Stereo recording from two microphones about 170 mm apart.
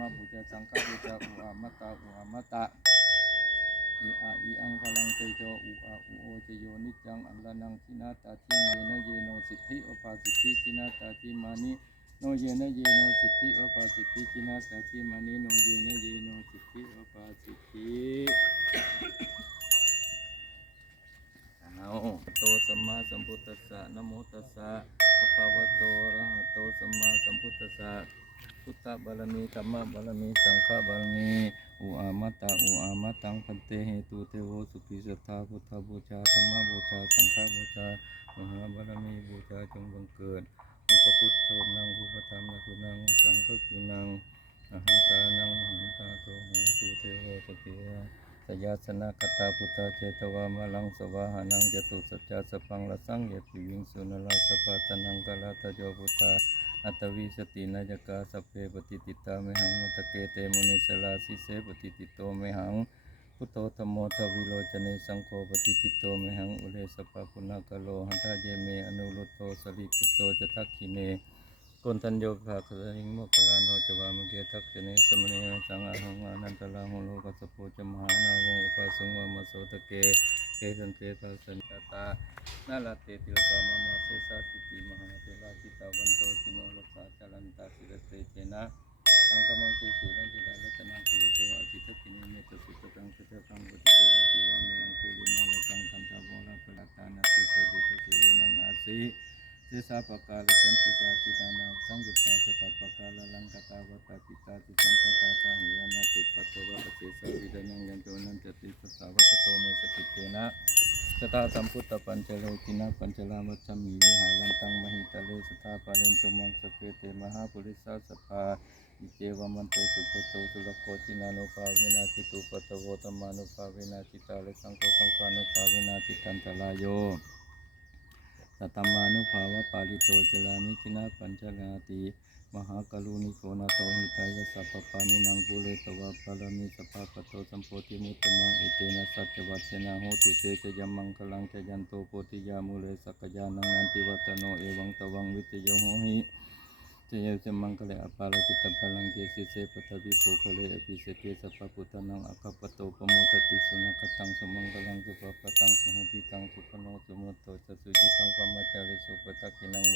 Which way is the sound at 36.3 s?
15° right (ahead or behind).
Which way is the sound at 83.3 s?
80° left.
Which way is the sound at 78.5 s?
70° right (ahead or behind).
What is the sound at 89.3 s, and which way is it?
Speech, 25° right (ahead or behind).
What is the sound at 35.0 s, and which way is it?
Speech, 40° right (ahead or behind).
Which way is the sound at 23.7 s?
Centre (ahead or behind).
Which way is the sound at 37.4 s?
60° right (ahead or behind).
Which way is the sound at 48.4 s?
30° right (ahead or behind).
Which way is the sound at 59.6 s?
10° right (ahead or behind).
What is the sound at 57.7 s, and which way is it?
Wind chime, 30° right (ahead or behind).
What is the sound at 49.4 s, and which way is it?
Speech, 15° right (ahead or behind).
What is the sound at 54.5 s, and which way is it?
Speech, 15° right (ahead or behind).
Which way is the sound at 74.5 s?
Centre (ahead or behind).